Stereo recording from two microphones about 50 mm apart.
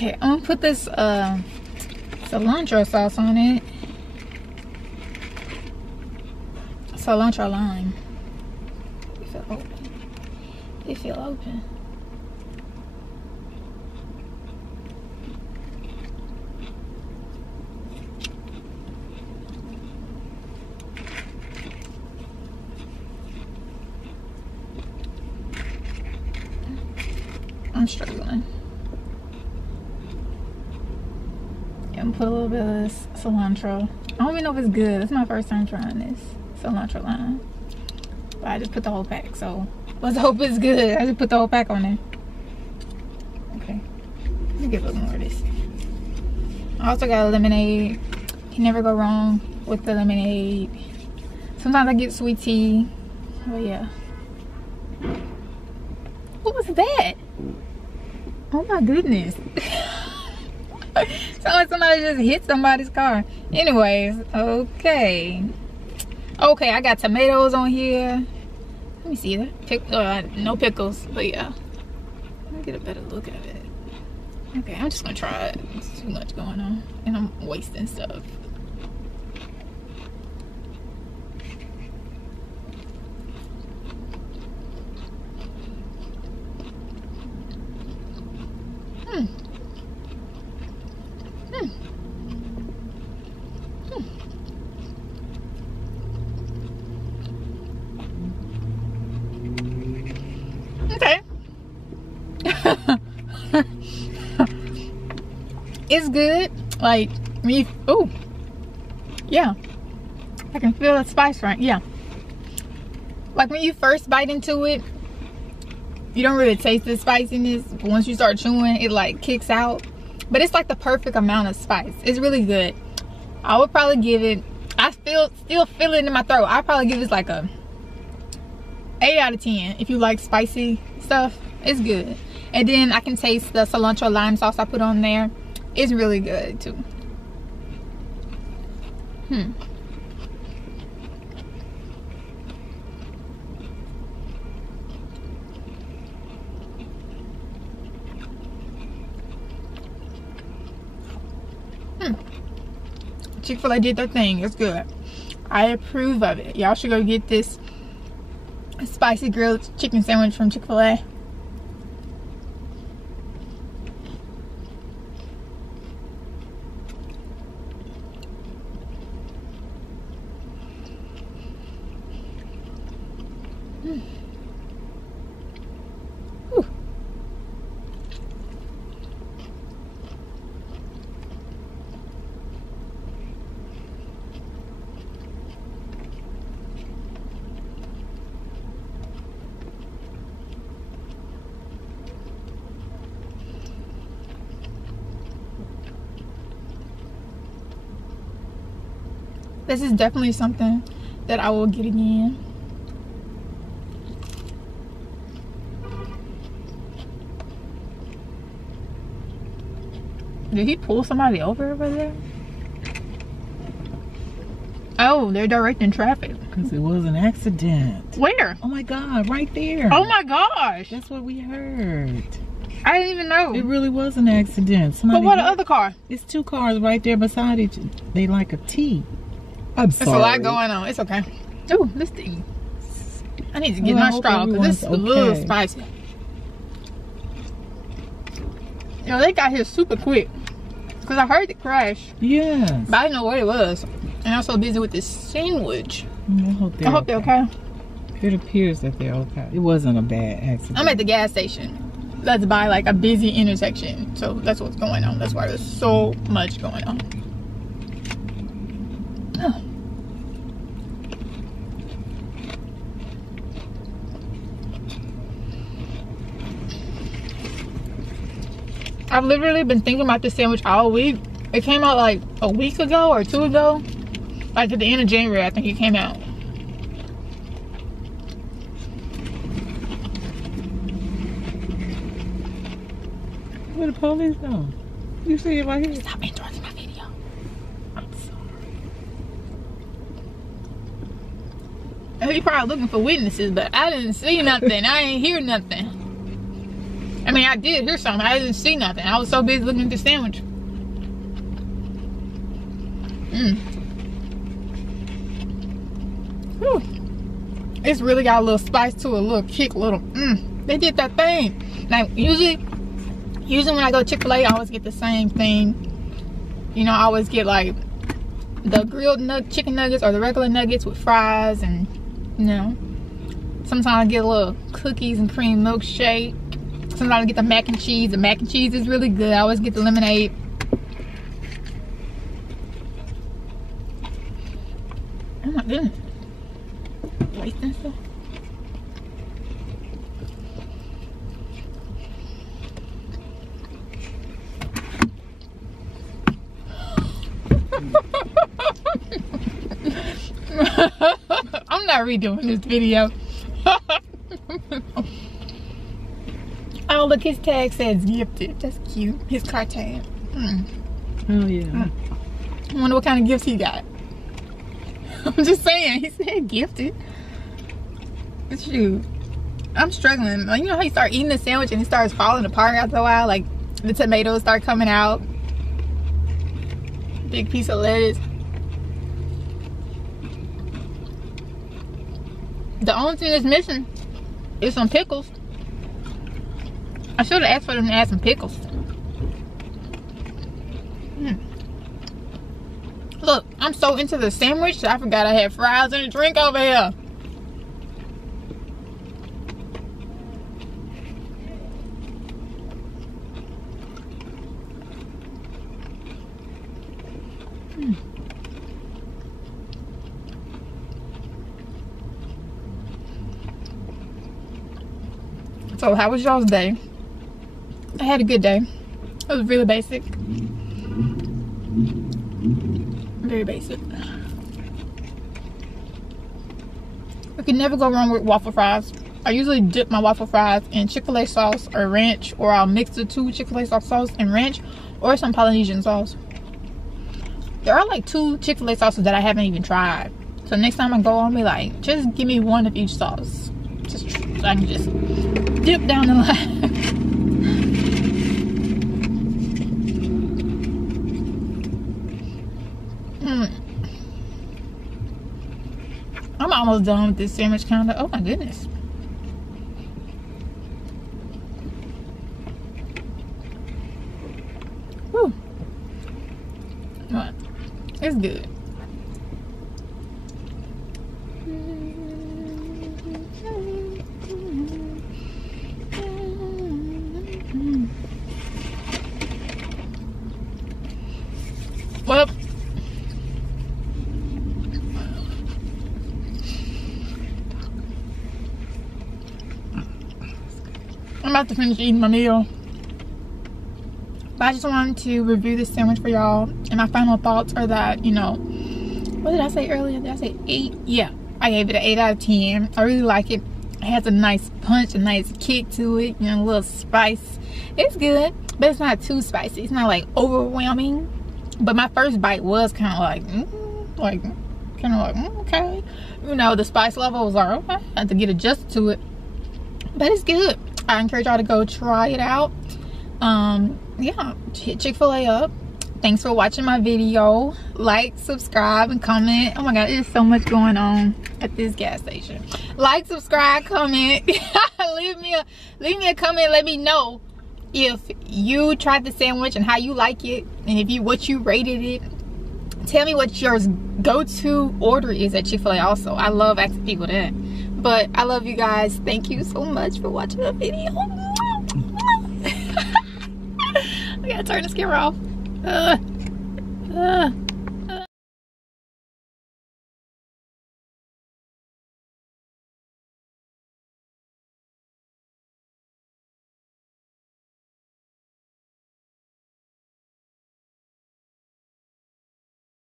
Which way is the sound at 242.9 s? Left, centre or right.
Centre.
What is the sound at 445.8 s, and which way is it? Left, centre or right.
Speech, centre.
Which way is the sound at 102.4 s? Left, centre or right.
Centre.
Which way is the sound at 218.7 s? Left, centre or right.
Centre.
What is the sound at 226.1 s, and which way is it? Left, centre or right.
A woman's voice, centre.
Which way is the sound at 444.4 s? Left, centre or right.
Centre.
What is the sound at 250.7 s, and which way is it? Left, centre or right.
Speech, centre.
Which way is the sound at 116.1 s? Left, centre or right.
Centre.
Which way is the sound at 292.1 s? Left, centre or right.
Centre.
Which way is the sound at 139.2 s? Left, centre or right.
Centre.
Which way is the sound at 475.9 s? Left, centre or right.
Centre.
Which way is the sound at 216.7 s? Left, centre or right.
Centre.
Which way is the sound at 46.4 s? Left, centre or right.
Centre.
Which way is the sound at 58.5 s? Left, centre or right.
Centre.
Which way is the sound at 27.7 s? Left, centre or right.
Centre.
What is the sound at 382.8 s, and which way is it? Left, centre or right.
Speech, centre.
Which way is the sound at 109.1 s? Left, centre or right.
Centre.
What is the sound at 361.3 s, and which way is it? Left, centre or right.
Speech, centre.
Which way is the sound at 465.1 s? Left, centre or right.
Centre.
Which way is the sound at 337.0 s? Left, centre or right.
Centre.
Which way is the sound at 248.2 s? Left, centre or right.
Centre.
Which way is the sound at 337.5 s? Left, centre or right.
Centre.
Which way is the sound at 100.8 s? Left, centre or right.
Centre.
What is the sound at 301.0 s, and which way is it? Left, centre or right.
Vehicle, centre.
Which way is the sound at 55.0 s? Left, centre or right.
Centre.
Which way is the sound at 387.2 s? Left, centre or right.
Centre.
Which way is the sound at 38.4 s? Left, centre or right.
Centre.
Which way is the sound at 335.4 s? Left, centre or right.
Centre.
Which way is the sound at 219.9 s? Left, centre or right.
Centre.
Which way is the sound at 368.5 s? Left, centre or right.
Centre.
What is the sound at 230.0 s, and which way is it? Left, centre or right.
A woman's voice, centre.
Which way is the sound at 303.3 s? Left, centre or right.
Centre.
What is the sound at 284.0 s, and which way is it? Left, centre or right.
Speech, centre.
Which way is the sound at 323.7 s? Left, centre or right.
Centre.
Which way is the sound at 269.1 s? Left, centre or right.
Centre.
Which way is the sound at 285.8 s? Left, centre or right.
Centre.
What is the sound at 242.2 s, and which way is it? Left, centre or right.
Speech, centre.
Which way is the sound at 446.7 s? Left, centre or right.
Centre.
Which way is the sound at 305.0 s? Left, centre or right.
Centre.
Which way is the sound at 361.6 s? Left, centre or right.
Centre.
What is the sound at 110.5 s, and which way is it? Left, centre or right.
Speech, centre.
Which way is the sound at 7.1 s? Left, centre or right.
Centre.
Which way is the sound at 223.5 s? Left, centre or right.
Centre.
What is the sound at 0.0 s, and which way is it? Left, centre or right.
Speech, centre.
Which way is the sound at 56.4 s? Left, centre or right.
Centre.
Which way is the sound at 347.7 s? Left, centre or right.
Centre.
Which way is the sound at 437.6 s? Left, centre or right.
Centre.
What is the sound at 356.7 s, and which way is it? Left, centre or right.
A woman's voice, centre.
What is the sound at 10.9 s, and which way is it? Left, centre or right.
Speech, centre.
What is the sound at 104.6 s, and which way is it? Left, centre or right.
Power windows, centre.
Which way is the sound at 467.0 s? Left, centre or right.
Centre.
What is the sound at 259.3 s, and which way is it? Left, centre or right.
Speech, centre.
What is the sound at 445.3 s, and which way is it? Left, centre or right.
Speech, centre.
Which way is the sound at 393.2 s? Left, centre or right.
Centre.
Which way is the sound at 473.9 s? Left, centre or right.
Left.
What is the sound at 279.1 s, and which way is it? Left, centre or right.
Vehicle, centre.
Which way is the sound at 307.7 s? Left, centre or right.
Centre.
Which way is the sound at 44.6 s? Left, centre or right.
Centre.